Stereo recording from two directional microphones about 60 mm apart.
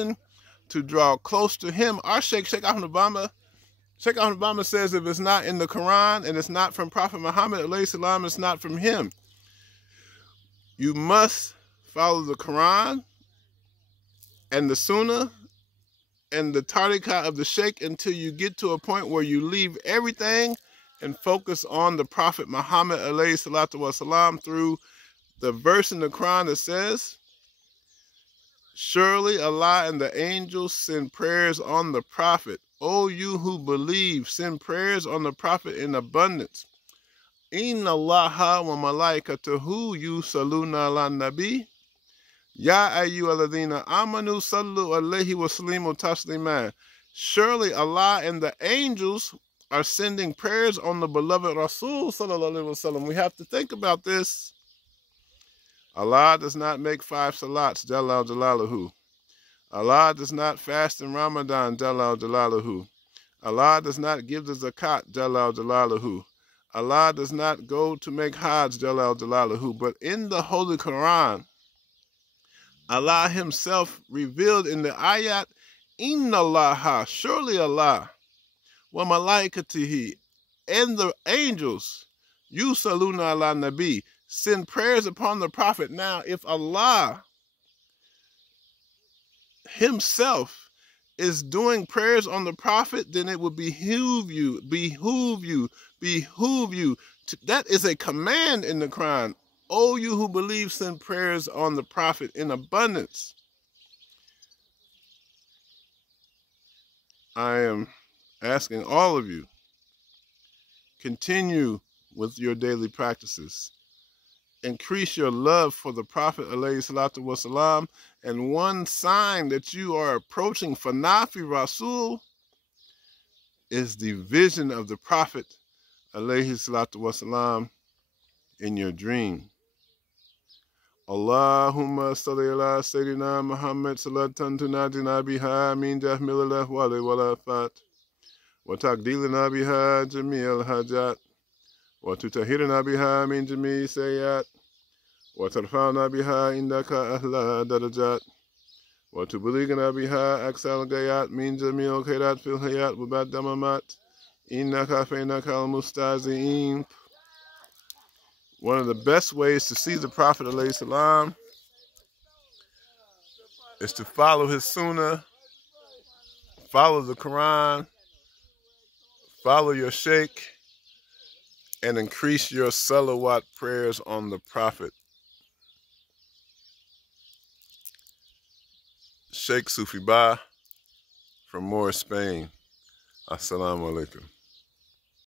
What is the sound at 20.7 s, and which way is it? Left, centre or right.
Bleat, right.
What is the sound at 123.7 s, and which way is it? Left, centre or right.
Speech, centre.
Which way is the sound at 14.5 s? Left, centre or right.
Centre.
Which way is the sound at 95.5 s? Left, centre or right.
Right.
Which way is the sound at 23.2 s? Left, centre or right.
Centre.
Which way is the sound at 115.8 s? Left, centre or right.
Centre.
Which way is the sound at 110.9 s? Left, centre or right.
Centre.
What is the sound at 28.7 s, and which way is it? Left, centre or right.
Speech, centre.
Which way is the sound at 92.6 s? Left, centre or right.
Centre.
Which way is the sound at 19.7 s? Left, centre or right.
Centre.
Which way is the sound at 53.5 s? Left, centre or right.
Centre.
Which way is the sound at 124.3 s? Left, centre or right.
Centre.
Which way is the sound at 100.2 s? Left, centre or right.
Right.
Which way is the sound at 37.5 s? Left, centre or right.
Right.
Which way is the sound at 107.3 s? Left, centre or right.
Centre.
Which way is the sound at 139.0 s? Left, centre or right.
Centre.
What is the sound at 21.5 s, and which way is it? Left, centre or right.
Speech, right.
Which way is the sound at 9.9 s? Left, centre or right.
Centre.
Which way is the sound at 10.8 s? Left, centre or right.
Centre.